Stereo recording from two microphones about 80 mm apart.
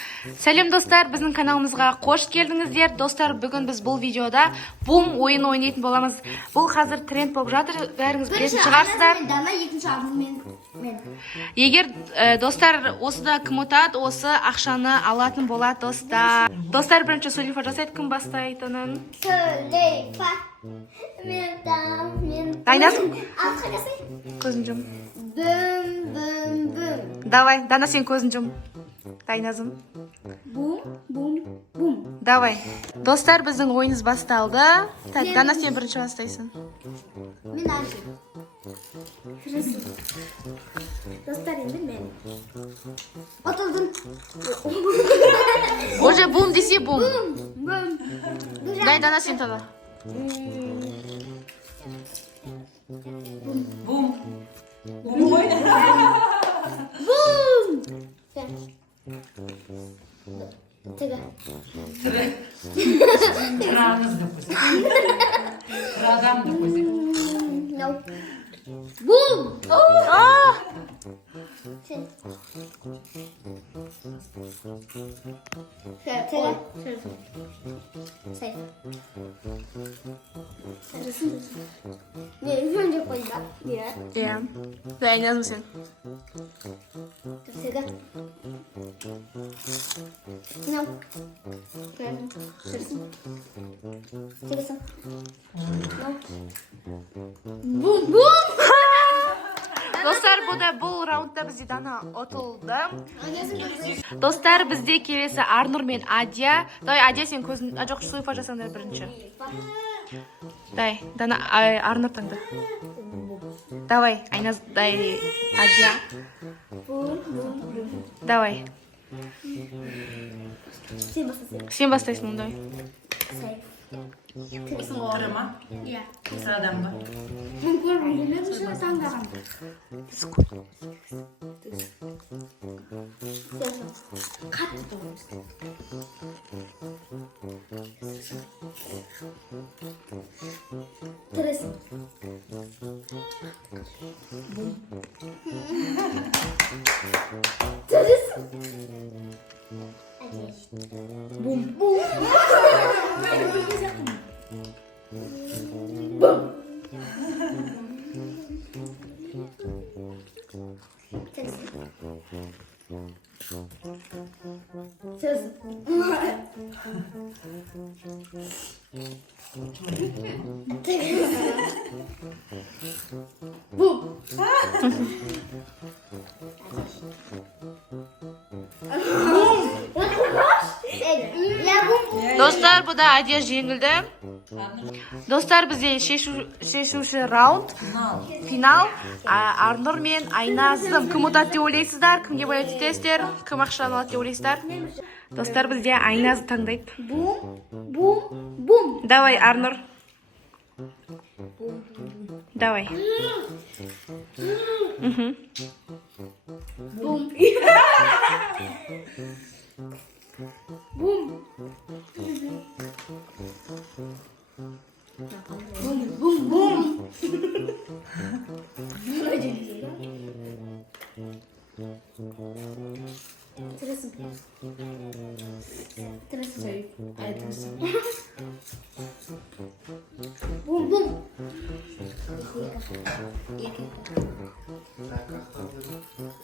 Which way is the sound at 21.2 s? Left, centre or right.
Left.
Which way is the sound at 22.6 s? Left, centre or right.
Left.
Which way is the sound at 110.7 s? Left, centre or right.
Centre.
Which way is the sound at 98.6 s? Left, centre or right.
Left.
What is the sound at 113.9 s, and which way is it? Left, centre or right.
A woman's voice, left.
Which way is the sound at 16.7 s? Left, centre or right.
Left.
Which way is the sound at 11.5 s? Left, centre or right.
Centre.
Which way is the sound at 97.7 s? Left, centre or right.
Centre.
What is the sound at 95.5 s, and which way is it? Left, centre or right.
Speech, left.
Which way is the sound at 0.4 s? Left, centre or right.
Centre.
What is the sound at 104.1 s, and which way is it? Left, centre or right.
A woman's voice, left.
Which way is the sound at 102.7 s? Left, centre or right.
Left.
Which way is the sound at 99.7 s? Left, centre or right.
Left.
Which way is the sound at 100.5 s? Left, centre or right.
Left.